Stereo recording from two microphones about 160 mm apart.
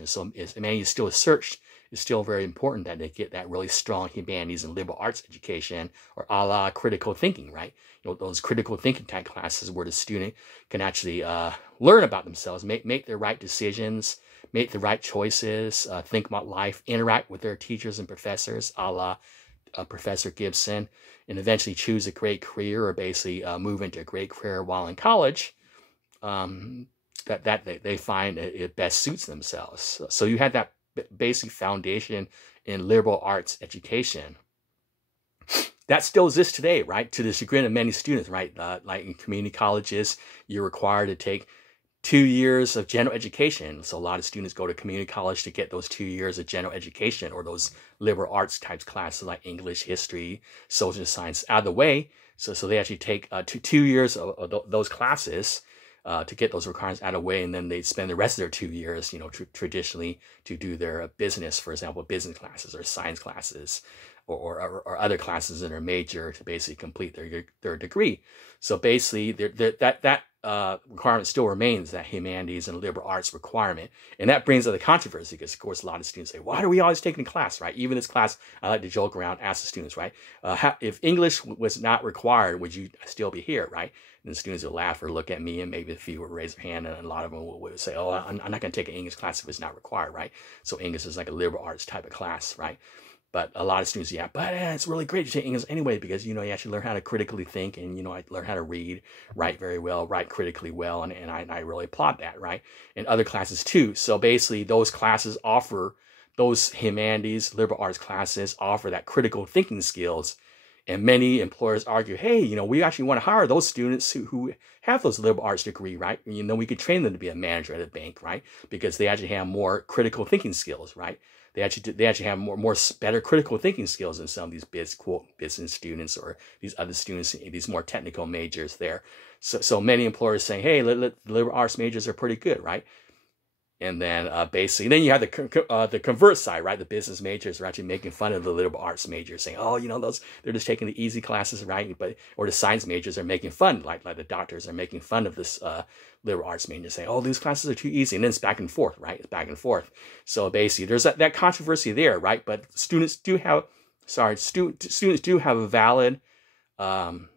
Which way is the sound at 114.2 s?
30° left (ahead or behind).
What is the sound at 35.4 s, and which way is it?
Speech, 15° left (ahead or behind).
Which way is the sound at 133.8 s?
15° left (ahead or behind).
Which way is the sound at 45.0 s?
15° left (ahead or behind).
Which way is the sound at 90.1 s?
10° left (ahead or behind).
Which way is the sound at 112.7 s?
15° left (ahead or behind).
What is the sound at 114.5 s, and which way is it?
Speech, 15° left (ahead or behind).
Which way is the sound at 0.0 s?
10° left (ahead or behind).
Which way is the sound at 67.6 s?
10° left (ahead or behind).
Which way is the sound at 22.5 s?
10° left (ahead or behind).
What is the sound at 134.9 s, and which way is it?
Speech, 15° left (ahead or behind).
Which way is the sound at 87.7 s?
10° left (ahead or behind).